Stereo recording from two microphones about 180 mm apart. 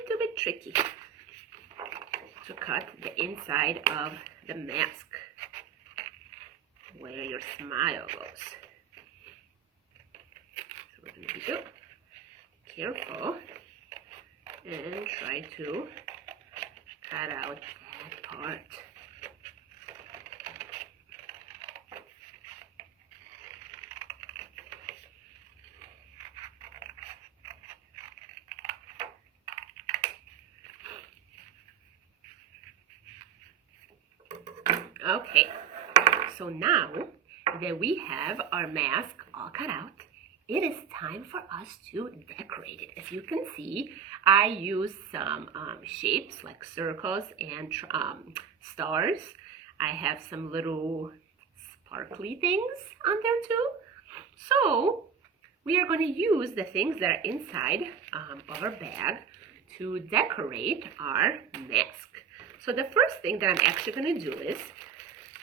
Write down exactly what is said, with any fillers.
a little bit tricky to cut the inside of the mask where your smile goes. So we're going to be good, careful, and try to cut out that part. Okay, so now that we have our mask all cut out, it is time for us to decorate it. As you can see, I use some um, shapes like circles and um, stars. I have some little sparkly things on there too. So we are going to use the things that are inside um, of our bag to decorate our mask. So the first thing that I'm actually going to do is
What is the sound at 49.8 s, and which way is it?
A woman's voice, 5° right (ahead or behind).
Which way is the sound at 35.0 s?
5° right (ahead or behind).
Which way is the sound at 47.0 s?
5° right (ahead or behind).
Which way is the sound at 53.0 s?
20° right (ahead or behind).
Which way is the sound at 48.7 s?
20° right (ahead or behind).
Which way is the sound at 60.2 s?
5° right (ahead or behind).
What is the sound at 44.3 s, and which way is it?
Speech, 5° right (ahead or behind).